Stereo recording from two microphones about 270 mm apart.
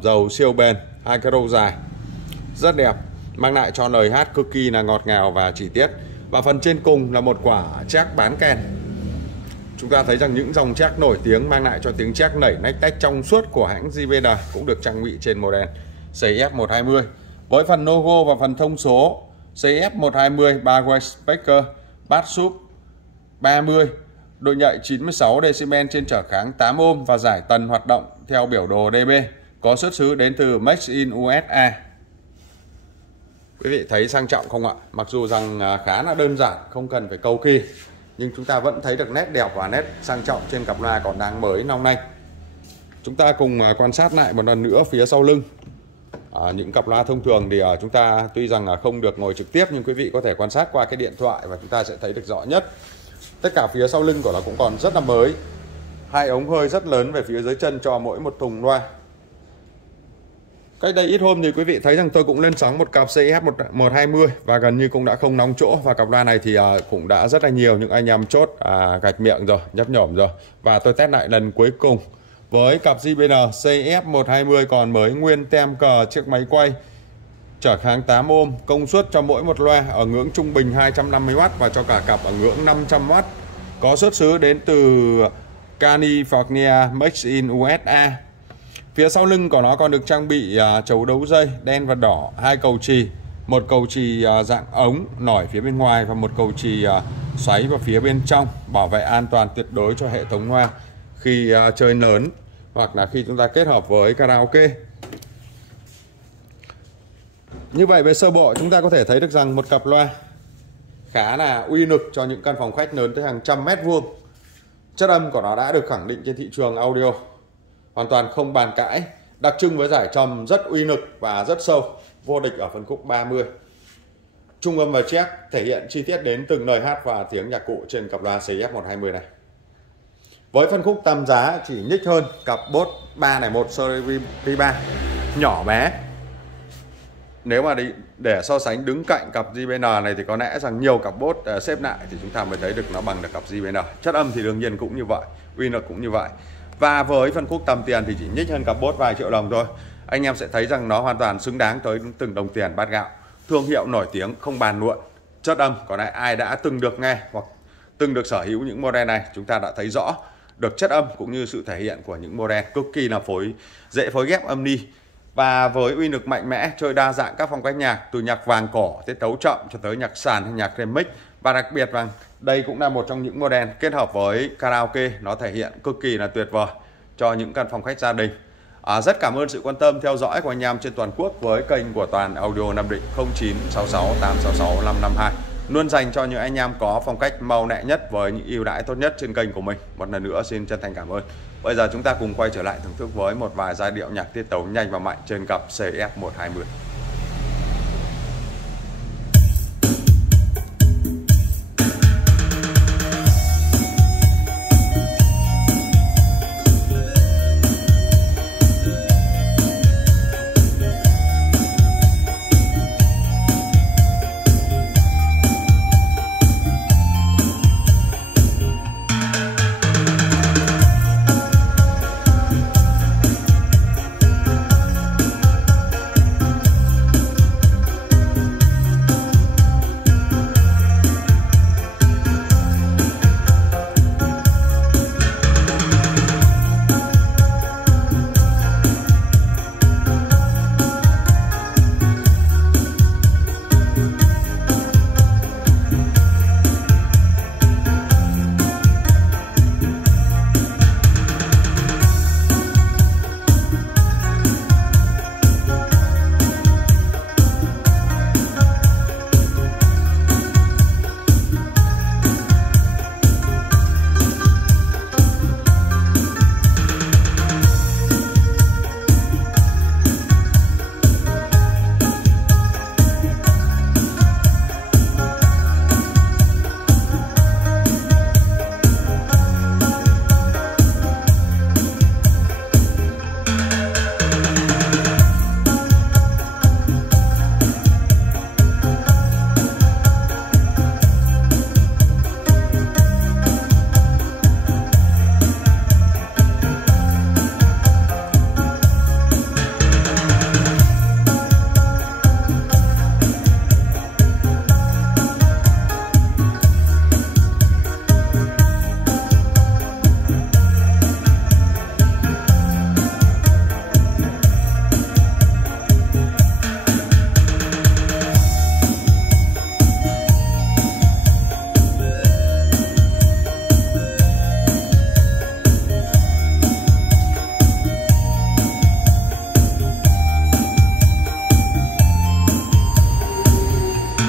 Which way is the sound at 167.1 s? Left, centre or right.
Centre.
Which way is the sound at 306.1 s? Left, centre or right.
Centre.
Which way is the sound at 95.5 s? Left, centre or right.
Right.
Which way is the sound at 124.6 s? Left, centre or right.
Right.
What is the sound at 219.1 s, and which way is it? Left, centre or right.
Music, centre.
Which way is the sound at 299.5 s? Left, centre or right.
Centre.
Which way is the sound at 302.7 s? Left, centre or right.
Centre.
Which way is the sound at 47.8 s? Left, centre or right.
Right.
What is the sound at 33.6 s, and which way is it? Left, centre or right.
A man's voice, right.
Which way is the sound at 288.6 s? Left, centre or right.
Centre.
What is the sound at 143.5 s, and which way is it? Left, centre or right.
A man's voice, centre.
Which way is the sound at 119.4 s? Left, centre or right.
Centre.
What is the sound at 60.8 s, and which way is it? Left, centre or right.
Speech, right.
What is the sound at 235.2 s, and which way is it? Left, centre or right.
Music, centre.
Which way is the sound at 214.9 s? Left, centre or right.
Centre.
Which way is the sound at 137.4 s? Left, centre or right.
Centre.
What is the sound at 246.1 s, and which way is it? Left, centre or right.
Music, centre.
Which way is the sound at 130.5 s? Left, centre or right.
Centre.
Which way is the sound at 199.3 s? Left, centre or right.
Centre.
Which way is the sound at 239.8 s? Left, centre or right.
Centre.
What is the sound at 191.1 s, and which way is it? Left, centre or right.
Speech, centre.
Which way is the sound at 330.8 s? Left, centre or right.
Centre.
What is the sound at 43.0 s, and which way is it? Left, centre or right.
Speech, right.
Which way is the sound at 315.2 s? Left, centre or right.
Centre.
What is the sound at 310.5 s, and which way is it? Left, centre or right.
Music, centre.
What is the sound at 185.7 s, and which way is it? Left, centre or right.
Speech, centre.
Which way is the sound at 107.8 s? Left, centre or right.
Right.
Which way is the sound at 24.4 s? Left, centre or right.
Right.